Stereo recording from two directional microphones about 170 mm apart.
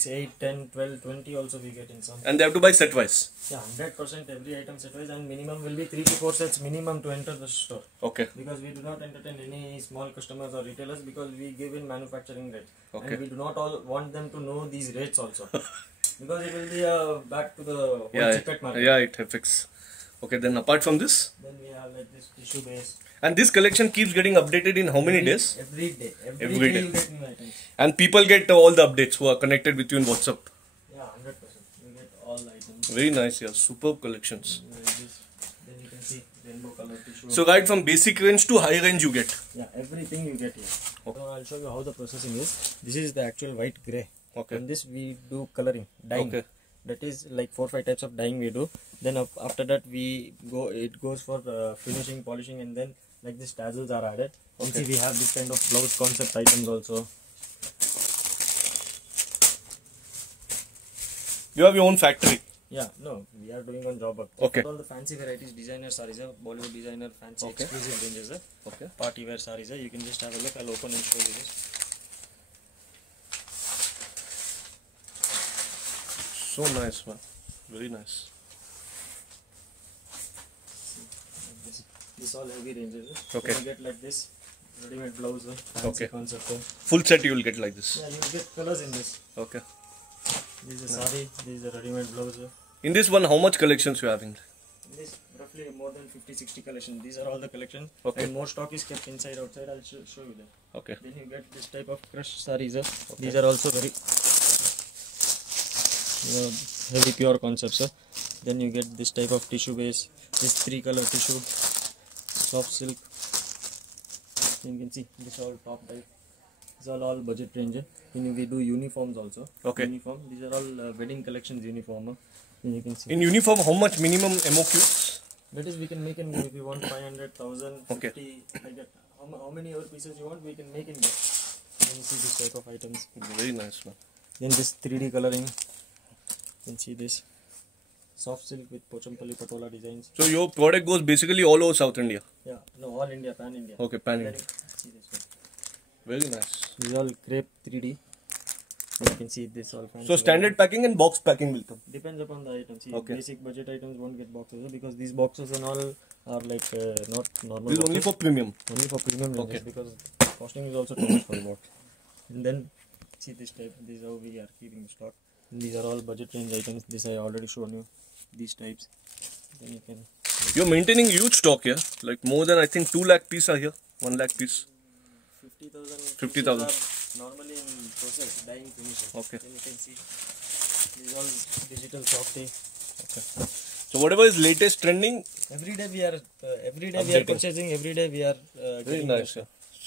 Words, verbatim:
eight, ten, twelve, twenty also we get in some. And they have to buy set wise? Yeah, one hundred percent every item set wise, and minimum will be three to four sets minimum to enter the store. Okay. Because we do not entertain any small customers or retailers because we give in manufacturing rates. Okay. And we do not all want them to know these rates also. Because it will be uh, back to the yeah, cheapest market. Yeah, it affects. Okay, then apart from this? Then we have like this tissue base. And this collection keeps getting updated in how many every, days? Every day. Every, every day, day you get new items. And people get uh, all the updates who are connected with you in WhatsApp? Yeah, one hundred percent. You get all the items. Very nice, yeah. Superb collections. Like this. Then you can see rainbow color tissue. So right from basic range to high range you get? Yeah, everything you get here. Okay. So I'll show you how the processing is. This is the actual white grey. Okay. And this we do coloring, dyeing. Okay. That is like four five types of dyeing we do. Then uh, after that we go, it goes for uh, finishing, polishing, and then like these tassels are added. Okay. And see we have this kind of blouse concept items also. You have your own factory? Yeah, no, we are doing on job work. Okay. All the fancy varieties, designer sarees, Bollywood designer, fancy okay. exclusive ranges. Okay. Party wear sarees. You can just have a look. I'll open and show you this. So nice, man. Very nice. This, this all heavy ranges. Okay. You get like this ready-made blouse. Fancy okay. concept. Full set you will get like this. Yeah, you will get colors in this. Okay. This is a sari. This is a ready-made blouse. In this one, how much collections you have in? In this, roughly more than fifty sixty collections. These are all the collections. Okay. And more stock is kept inside, outside. I'll sh show you that. Okay. Then you get this type of crushed saris. Okay. These are also very you know, heavy pure concepts. Sir. Then you get this type of tissue base, this three color tissue, soft silk. You can see this all top type. These are all budget range. Then we do uniforms also. Okay. Uniform. These are all uh, wedding collections uniform. Then you can see. In uniform, how much minimum M O Qs? That is, we can make in if you want five hundred, one thousand, okay. fifty, like that. How, how many other pieces you want, we can make in there. Then you see this type of items. Very nice, man. Then this three D coloring. You can see this soft silk with Pochampalli Patola designs. So your product goes basically all over South India? Yeah, no, all India, pan India. Okay, pan India. See this one. Very nice. This is all crepe three D. You can see this all fancy. So standard packing and box packing will come? Depends upon the item. See, okay. Basic budget items won't get boxes because these boxes and all are like uh, not normal. This is only for premium? Only for premium ranges, okay. Because costing is also too much for the box. And then see this type, this is how we are keeping the stock. These are all budget range items. This I already shown you. These types. Then you can. You're maintaining huge stock here. Like more than I think two lakh piece are here. One lakh piece. Fifty thousand. Fifty thousand. Normally in process dyeing finishing. Okay. Then you can see. These all digital softy. Okay. So whatever is latest trending. Every day we are. Uh, every day updating. We are purchasing. Every day we are. Uh, Very nice. Yeah.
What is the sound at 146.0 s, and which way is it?
Speech, 5° right (ahead or behind).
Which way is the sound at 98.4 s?
25° left (ahead or behind).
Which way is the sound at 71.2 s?
65° left (ahead or behind).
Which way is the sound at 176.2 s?
10° right (ahead or behind).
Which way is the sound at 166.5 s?
35° right (ahead or behind).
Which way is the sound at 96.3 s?
65° left (ahead or behind).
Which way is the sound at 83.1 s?
10° right (ahead or behind).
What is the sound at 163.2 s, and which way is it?
Speech, 55° right (ahead or behind).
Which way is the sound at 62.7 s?
30° left (ahead or behind).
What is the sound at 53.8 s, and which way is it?
Speech, 45° left (ahead or behind).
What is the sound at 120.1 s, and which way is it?
Speech, 50° right (ahead or behind).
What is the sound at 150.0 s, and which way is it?
Speech, 10° right (ahead or behind).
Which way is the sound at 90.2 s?
55° left (ahead or behind).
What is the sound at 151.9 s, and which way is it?
Speech, 40° right (ahead or behind).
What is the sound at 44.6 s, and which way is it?
Speech, 30° left (ahead or behind).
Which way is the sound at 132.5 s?
35° right (ahead or behind).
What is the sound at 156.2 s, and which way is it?
Speech, 30° right (ahead or behind).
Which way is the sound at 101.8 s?
45° right (ahead or behind).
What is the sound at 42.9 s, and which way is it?
Speech, 55° left (ahead or behind).